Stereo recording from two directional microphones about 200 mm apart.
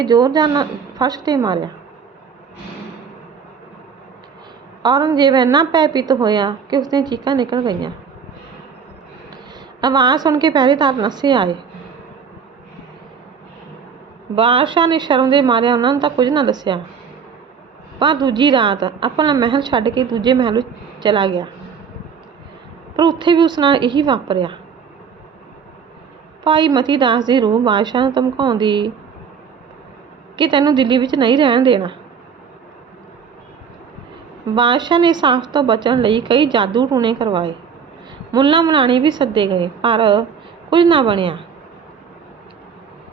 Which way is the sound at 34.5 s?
25° right (ahead or behind).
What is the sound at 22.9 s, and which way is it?
A woman's voice, 25° right (ahead or behind).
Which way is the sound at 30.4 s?
25° right (ahead or behind).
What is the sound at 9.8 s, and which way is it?
A woman's voice, 20° right (ahead or behind).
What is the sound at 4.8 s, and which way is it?
A woman's voice, 20° right (ahead or behind).